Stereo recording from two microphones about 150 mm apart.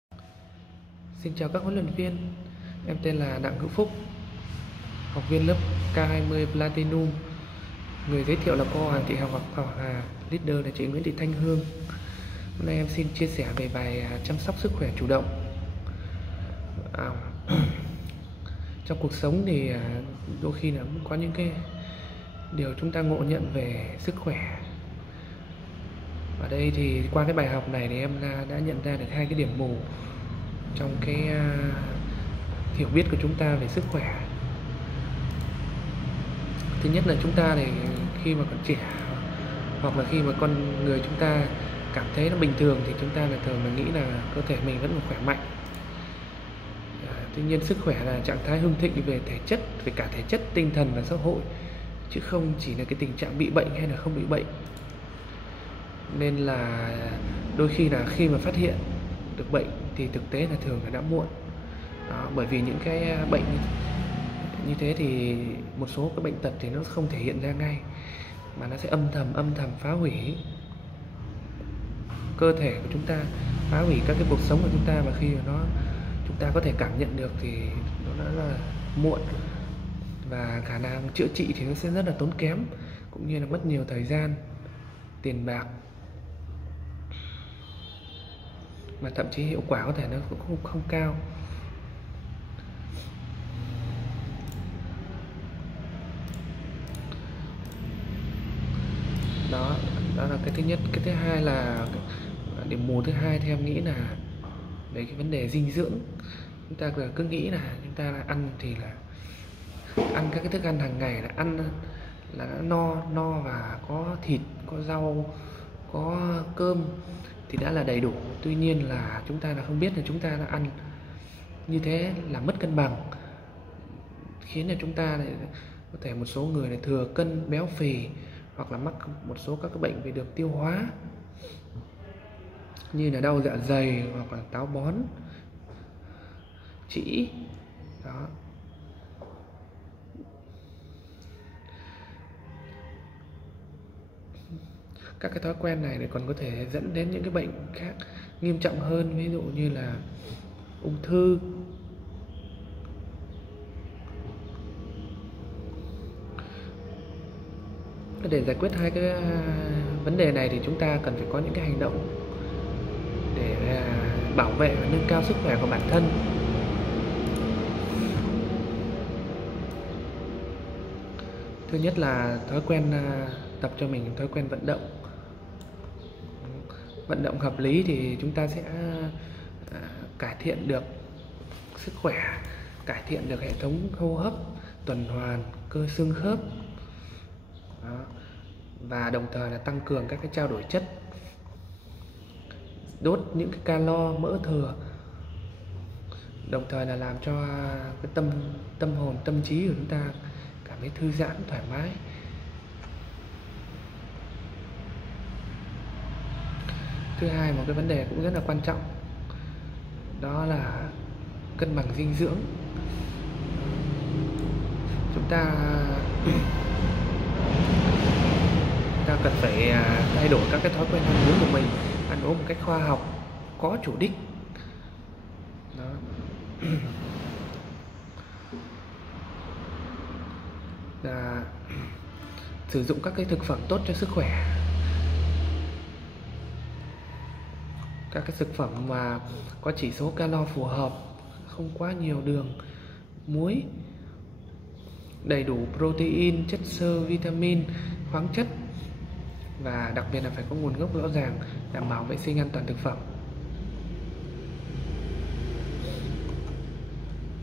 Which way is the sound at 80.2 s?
10° left (ahead or behind).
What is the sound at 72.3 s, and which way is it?
Speech, 10° left (ahead or behind).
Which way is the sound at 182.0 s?
10° left (ahead or behind).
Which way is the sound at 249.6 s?
10° left (ahead or behind).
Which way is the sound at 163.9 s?
10° left (ahead or behind).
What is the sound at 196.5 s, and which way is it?
Speech, 15° left (ahead or behind).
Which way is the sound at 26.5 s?
10° left (ahead or behind).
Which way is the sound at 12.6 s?
10° left (ahead or behind).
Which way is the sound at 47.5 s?
10° left (ahead or behind).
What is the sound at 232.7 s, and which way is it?
Speech, 10° left (ahead or behind).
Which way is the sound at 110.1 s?
10° left (ahead or behind).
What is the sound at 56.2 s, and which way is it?
Speech, 10° left (ahead or behind).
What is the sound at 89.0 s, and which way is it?
Speech, 10° left (ahead or behind).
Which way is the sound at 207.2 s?
5° left (ahead or behind).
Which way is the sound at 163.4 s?
10° left (ahead or behind).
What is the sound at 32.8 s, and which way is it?
Speech, 10° left (ahead or behind).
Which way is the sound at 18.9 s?
15° left (ahead or behind).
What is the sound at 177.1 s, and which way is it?
Speech, 10° left (ahead or behind).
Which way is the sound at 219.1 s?
10° left (ahead or behind).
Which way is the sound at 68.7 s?
10° left (ahead or behind).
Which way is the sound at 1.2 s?
10° left (ahead or behind).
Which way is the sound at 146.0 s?
10° left (ahead or behind).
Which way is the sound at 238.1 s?
10° left (ahead or behind).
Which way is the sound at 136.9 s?
10° left (ahead or behind).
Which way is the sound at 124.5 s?
10° left (ahead or behind).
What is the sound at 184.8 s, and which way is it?
Speech, 10° left (ahead or behind).